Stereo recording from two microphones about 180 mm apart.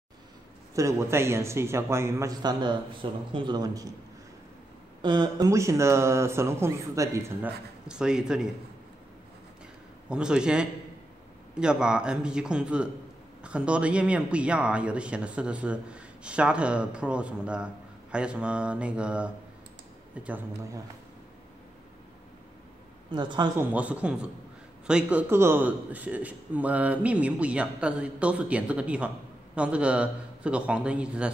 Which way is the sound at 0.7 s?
15° right (ahead or behind).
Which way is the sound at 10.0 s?
5° right (ahead or behind).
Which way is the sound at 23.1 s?
25° right (ahead or behind).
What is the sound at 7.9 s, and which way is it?
A man's voice, 5° right (ahead or behind).